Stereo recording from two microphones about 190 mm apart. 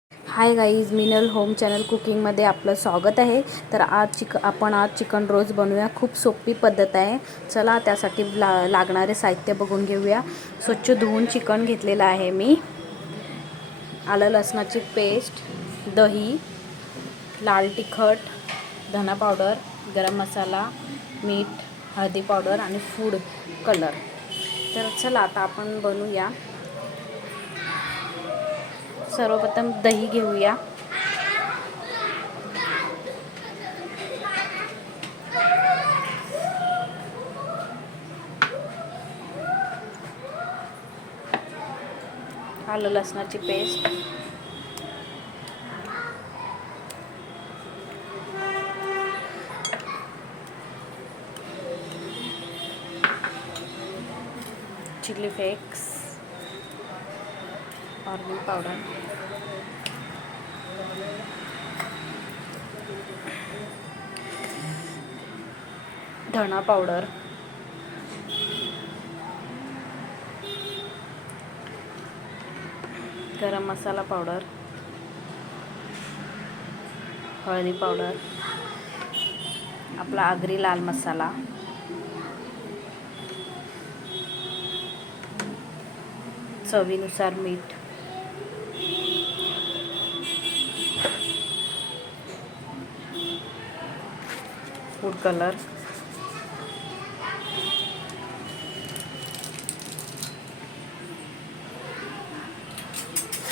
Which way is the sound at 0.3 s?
20° left (ahead or behind).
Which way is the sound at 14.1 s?
15° left (ahead or behind).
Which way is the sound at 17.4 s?
15° left (ahead or behind).